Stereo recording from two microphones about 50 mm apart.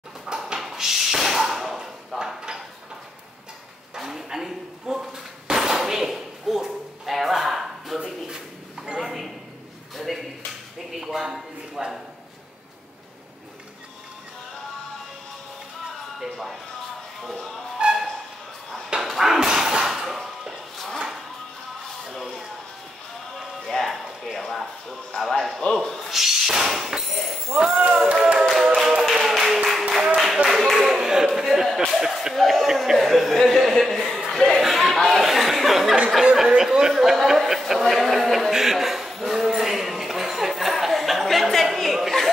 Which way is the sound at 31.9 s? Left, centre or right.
Centre.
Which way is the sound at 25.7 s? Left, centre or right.
Centre.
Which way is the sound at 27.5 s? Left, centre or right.
Right.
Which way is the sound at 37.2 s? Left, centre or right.
Centre.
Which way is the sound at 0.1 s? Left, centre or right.
Centre.